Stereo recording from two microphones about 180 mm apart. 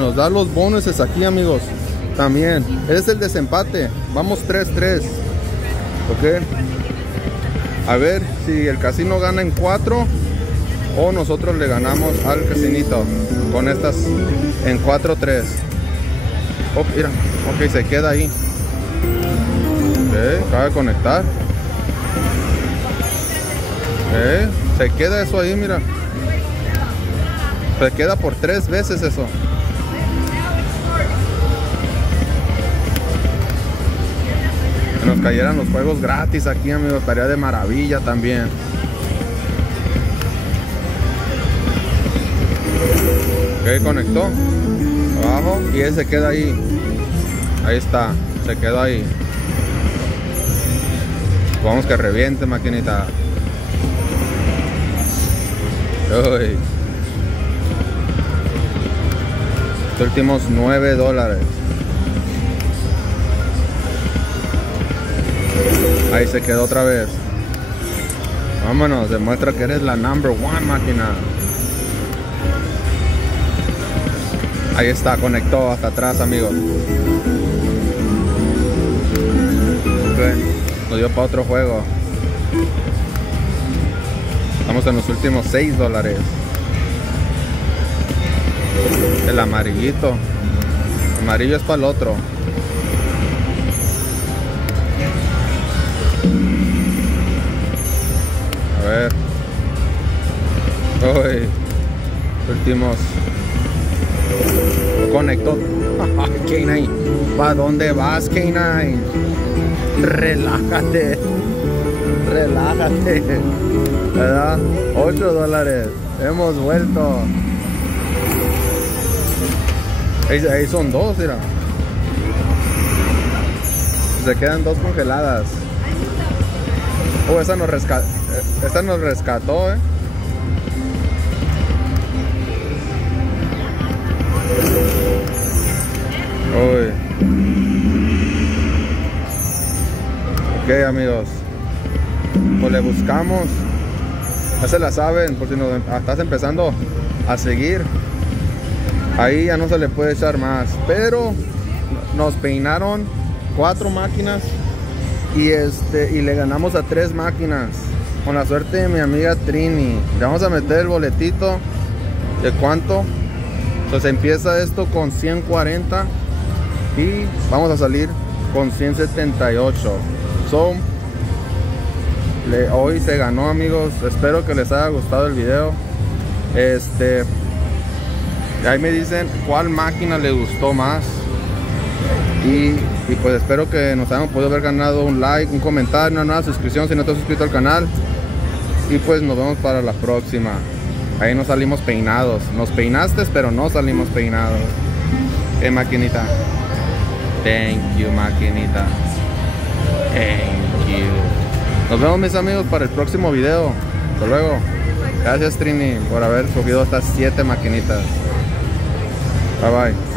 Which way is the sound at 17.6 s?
Centre (ahead or behind).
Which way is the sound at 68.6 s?
Centre (ahead or behind).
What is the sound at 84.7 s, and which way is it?
Speech, centre (ahead or behind).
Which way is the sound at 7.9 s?
Centre (ahead or behind).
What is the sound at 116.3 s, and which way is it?
Speech, 20° left (ahead or behind).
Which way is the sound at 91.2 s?
Centre (ahead or behind).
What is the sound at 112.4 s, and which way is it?
Speech, 30° left (ahead or behind).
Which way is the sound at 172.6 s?
10° left (ahead or behind).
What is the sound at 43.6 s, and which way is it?
Speech, centre (ahead or behind).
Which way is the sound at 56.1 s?
Centre (ahead or behind).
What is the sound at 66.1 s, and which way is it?
Speech, centre (ahead or behind).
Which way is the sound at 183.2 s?
Centre (ahead or behind).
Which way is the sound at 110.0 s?
5° left (ahead or behind).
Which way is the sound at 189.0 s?
Centre (ahead or behind).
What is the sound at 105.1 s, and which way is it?
Music, 5° right (ahead or behind).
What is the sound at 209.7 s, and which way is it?
Speech, centre (ahead or behind).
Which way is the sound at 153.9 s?
40° left (ahead or behind).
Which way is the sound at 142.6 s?
5° right (ahead or behind).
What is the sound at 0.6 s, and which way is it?
Speech, 45° left (ahead or behind).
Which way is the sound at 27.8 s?
Centre (ahead or behind).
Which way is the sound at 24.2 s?
Centre (ahead or behind).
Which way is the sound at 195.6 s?
Centre (ahead or behind).